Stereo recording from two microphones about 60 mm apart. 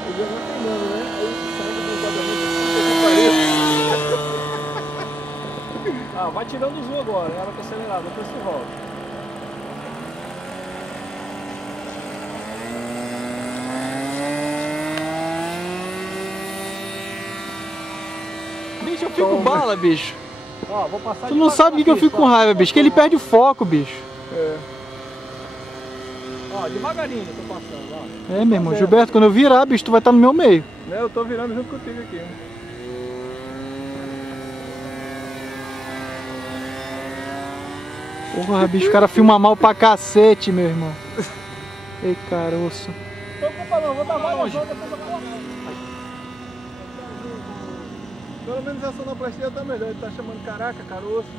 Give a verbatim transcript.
Ele já vai queimando, né? Aí sai do enquadramento assim, que Ah, vai tirando o zoom agora, ela tá acelerada, depois você volta. Bicho, eu fico Toma. bala, bicho. Ó, vou passar tu não sabe o que eu fico com raiva, bicho, que ele perde o foco, bicho. É. Ó, devagarinho eu tô passando, ó. É, meu irmão, Gilberto, quando eu virar, bicho, tu vai estar no meu meio. Não, eu tô virando junto contigo aqui, né? Porra, bicho, o cara filma mal pra cacete, meu irmão. Ei, caroço. Não preocupa não, vou dar várias voltas pra porra. Pelo menos a sonoplastia tá melhor, ele tá chamando caraca, caroço.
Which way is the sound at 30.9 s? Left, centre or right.
Left.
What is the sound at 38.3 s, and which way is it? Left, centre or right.
Speech, centre.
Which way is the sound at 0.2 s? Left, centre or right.
Centre.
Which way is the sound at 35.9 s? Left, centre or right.
Centre.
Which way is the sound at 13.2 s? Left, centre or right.
Centre.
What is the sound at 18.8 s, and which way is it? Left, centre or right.
Speech, centre.